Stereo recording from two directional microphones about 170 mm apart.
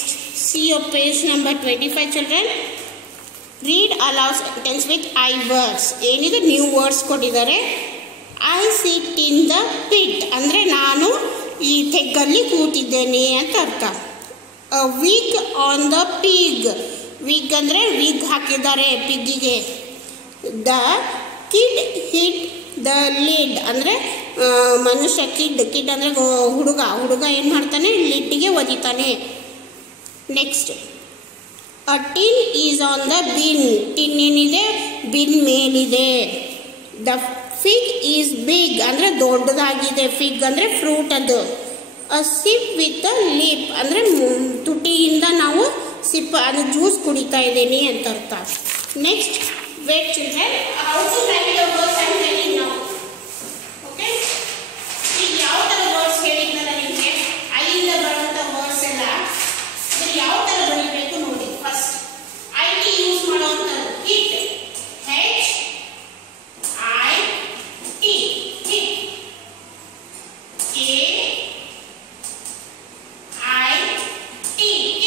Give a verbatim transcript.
See your page number twenty-five, children. Read aloud sentence with I words. ಏನಿದೆ new words ಕೊಟ್ಟಿದ್ದಾರೆ. I sit in the pit ಅಂದರೆ ನಾನು ಈ ತೆಗ್ಗಲ್ಲಿ ಕೂತಿದ್ದೇನೆ ಅಂತ ಅರ್ಥ. A wig on the pig. Wig ಅಂದರೆ wig ಹಾಕಿದ್ದಾರೆ ಪಿಗ್ಗಿಗೆ. The kid hit the lid ಅಂದರೆ ಮನುಷ್ಯ ಕಿಡ್ ಕಿಡ್ ಅಂದರೆ ಹುಡುಗ ಹುಡುಗ ಏನು ಮಾಡ್ತಾನೆ ಲಿಡ್ಗೆ ಒದಿತಾನೆ. Next A tin is on the bin. Tin ಏನಿದೆ ಬಿನ್ ಮೇಲಿದೆ. The fig is big ಅಂದರೆ ದೊಡ್ಡದಾಗಿದೆ. ಫಿಗ್ ಅಂದರೆ ಫ್ರೂಟ್ ಅದು. A sip with the lip ಅಂದರೆ ತುಟಿಯಿಂದ ನಾವು ಸಿಪ್ ಅದು ಜ್ಯೂಸ್ ಕುಡಿತಾ ಇದ್ದೀನಿ ಅಂತ ಅರ್ಥ. Next wait children, how to write the words I am telling now. Okay, see ಯಾವ ತರ words ಹೇಳಿದ್ನಲ್ಲ ನಿಮಗೆ I ಇಂದ ಬರುವಂತ words ಎಲ್ಲ ಇದು ಯಾವ ತರ ಬರೀಬೇಕು ನೋಡಿ. ಫಸ್ಟ್ I ಗೆ ಯೂಸ್ ಮಾಡುವಂತದ್ದು it, H I T, it, A I T.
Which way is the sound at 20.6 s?
40° left (ahead or behind).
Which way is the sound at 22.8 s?
40° left (ahead or behind).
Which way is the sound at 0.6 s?
50° left (ahead or behind).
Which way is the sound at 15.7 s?
45° left (ahead or behind).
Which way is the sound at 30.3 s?
35° left (ahead or behind).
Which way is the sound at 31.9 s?
40° left (ahead or behind).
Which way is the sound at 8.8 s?
50° left (ahead or behind).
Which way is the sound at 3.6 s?
45° left (ahead or behind).